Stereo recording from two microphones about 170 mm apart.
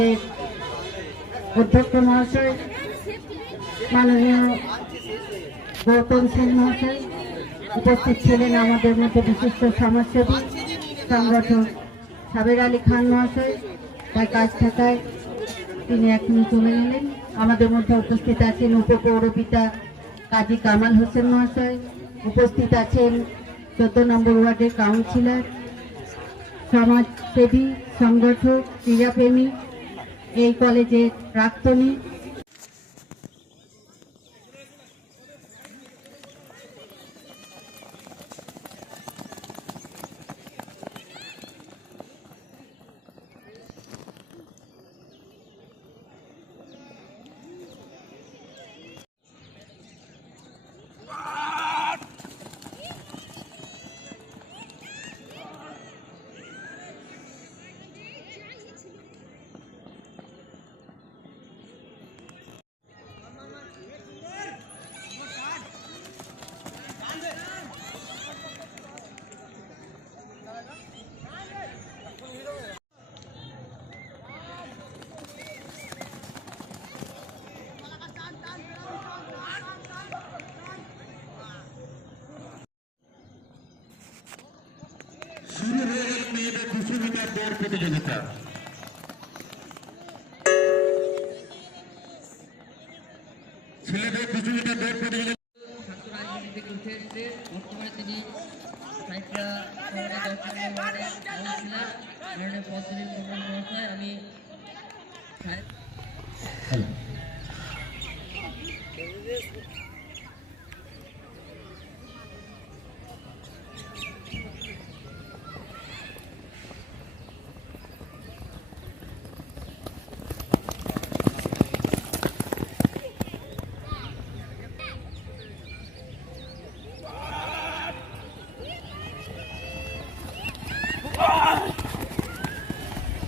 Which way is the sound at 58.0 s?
75° right (ahead or behind).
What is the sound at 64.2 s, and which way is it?
Basketball bounce, 70° left (ahead or behind).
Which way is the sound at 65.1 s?
65° left (ahead or behind).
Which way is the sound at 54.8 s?
55° right (ahead or behind).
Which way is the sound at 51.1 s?
5° left (ahead or behind).